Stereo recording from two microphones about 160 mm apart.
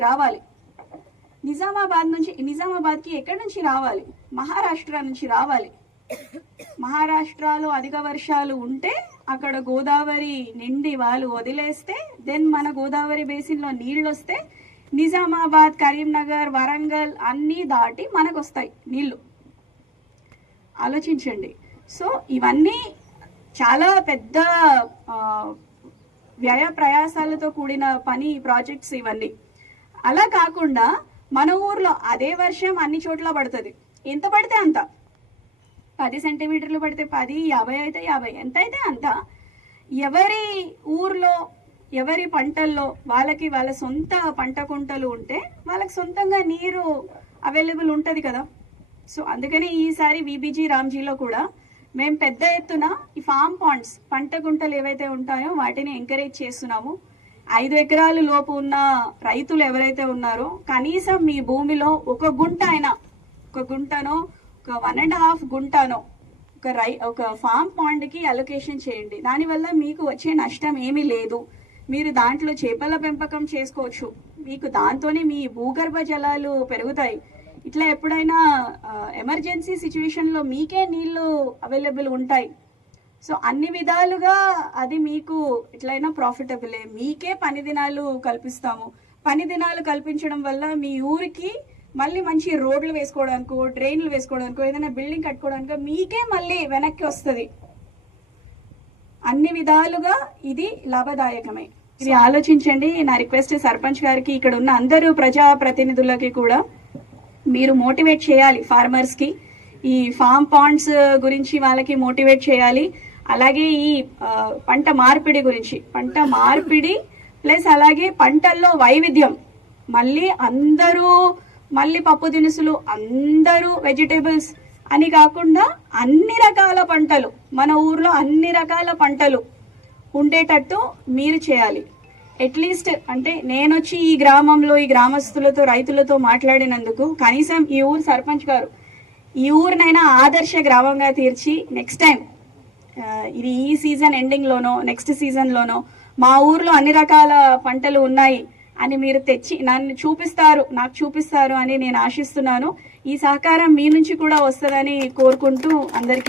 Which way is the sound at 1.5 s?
45° right (ahead or behind).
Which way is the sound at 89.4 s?
50° right (ahead or behind).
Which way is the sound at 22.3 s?
50° right (ahead or behind).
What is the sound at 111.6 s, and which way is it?
A woman's voice, 45° right (ahead or behind).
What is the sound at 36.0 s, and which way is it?
A woman's voice, 45° right (ahead or behind).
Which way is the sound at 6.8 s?
50° right (ahead or behind).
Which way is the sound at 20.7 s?
50° right (ahead or behind).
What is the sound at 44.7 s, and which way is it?
Speech, 45° right (ahead or behind).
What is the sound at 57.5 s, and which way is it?
Speech, 45° right (ahead or behind).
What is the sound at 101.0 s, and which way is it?
A woman's voice, 40° right (ahead or behind).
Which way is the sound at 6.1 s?
70° left (ahead or behind).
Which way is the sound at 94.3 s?
45° right (ahead or behind).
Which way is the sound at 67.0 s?
45° right (ahead or behind).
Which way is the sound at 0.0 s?
45° right (ahead or behind).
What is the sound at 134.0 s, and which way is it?
A woman's voice, 45° right (ahead or behind).